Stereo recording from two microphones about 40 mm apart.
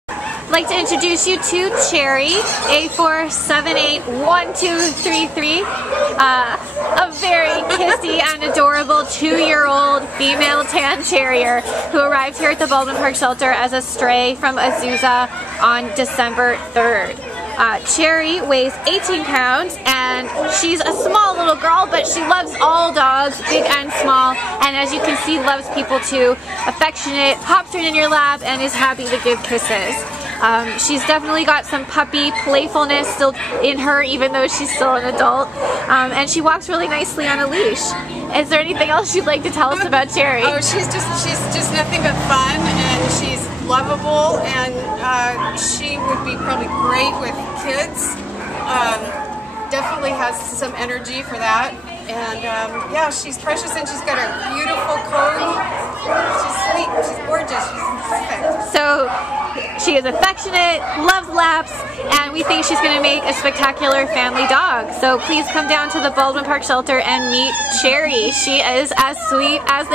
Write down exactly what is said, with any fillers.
I'd like to introduce you to Cherry, A four seven eight one two three three, uh, a very kissy and adorable two-year-old female tan terrier who arrived here at the Baldwin Park Shelter as a stray from Azusa on December third. Uh, Cherry weighs eighteen pounds and she's a small little girl, but she loves all dogs, big and small, and as you can see loves people too. Affectionate, hops right in your lap, and is happy to give kisses. Um, she's definitely got some puppy playfulness still in her, even though she's still an adult, um, and she walks really nicely on a leash. Is there anything else you'd like to tell us about Cherry? Oh, she's just she's just nothing but fun, and she's lovable, and uh, she would be probably great with kids. Um, definitely has some energy for that, and um, yeah, she's precious, and she's got a beautiful coat. She's sweet, she's gorgeous, she's perfect. So she is affectionate, loves laps, and we think she's going to make a spectacular family dog. So please come down to the Baldwin Park Shelter and meet Cherry. She is as sweet as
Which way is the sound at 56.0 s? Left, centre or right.
Right.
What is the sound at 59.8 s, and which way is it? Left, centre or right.
A woman's voice, right.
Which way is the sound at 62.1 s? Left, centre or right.
Centre.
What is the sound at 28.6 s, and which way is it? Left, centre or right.
Speech, centre.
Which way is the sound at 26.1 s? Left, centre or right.
Centre.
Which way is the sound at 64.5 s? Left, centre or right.
Right.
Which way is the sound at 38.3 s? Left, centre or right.
Centre.